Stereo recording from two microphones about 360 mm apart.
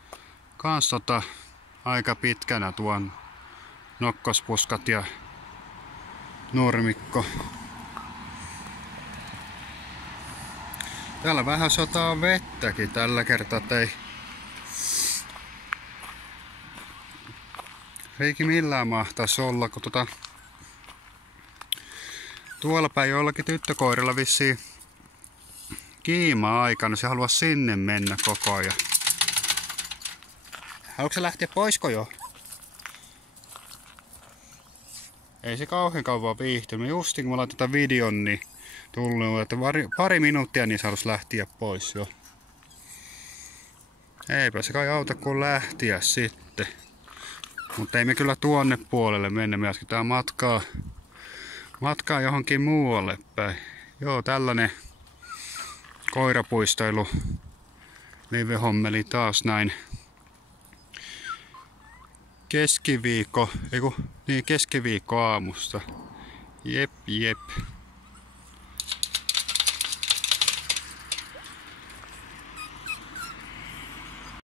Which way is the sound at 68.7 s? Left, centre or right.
Centre.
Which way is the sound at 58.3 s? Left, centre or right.
Centre.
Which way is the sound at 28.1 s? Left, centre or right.
Centre.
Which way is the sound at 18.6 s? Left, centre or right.
Centre.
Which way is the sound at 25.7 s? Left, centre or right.
Centre.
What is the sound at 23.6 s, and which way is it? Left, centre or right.
Speech, centre.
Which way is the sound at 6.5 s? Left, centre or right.
Centre.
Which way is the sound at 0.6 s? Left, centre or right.
Centre.